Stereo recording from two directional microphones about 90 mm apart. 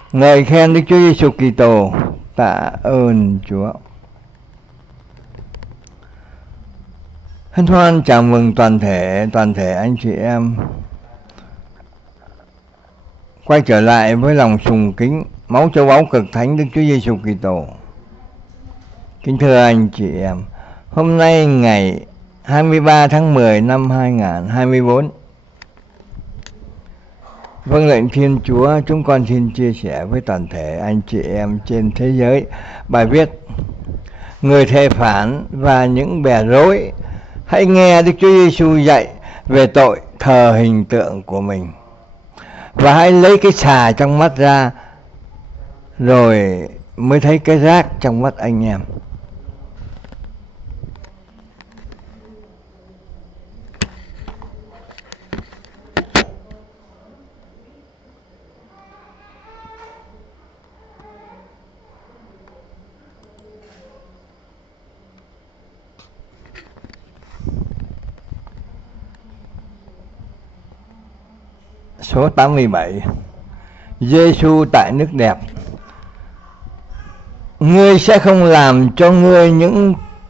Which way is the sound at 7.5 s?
5° right (ahead or behind).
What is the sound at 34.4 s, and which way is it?
Speech, centre (ahead or behind).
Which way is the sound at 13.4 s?
5° right (ahead or behind).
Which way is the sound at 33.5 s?
15° right (ahead or behind).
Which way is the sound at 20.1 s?
10° right (ahead or behind).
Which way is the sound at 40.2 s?
5° right (ahead or behind).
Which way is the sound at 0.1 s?
15° right (ahead or behind).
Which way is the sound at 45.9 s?
5° right (ahead or behind).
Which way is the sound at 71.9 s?
25° right (ahead or behind).